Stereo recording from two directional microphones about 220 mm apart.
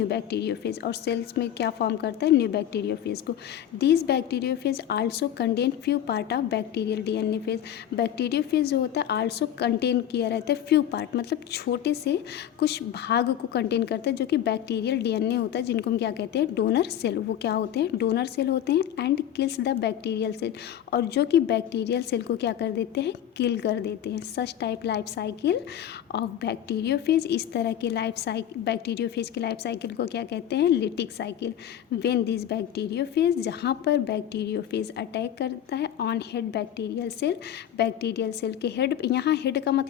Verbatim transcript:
New bacteriophage, और sales में क्या फॉर्म करता है, न्यू बैक्टीरियोफेज को। This bacteriophage also contain few part of bacterial DNA phase. Bacteriophage जो होता है आल्सो कंटेन किया रहता है फ्यू पार्ट, मतलब छोटे से कुछ भाग को कंटेन करता है जो कि बैक्टीरियल डीएनए होता है, जिनको हम क्या कहते हैं, डोनर सेल। वो क्या होते हैं, डोनर सेल होते हैं। And kills the bacterial cell, और जो कि बैक्टीरियल सेल को क्या कर देते हैं, किल कर देते हैं। Such type life cycle of bacteriophage, इस तरह के लाइफ साइकिल बैक्टीरियोफेज की लाइफ साइकिल को क्या कहते हैं, lytic cycle. When this bacteriophage, जहाँ पर बैक्टीरियोफेज अटैक करता है on head bacterial cell, bacterial cell के हेड, यहाँ हेड का मतलब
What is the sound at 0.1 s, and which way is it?
A woman's voice, 50° left (ahead or behind).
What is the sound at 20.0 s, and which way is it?
A woman's voice, 50° left (ahead or behind).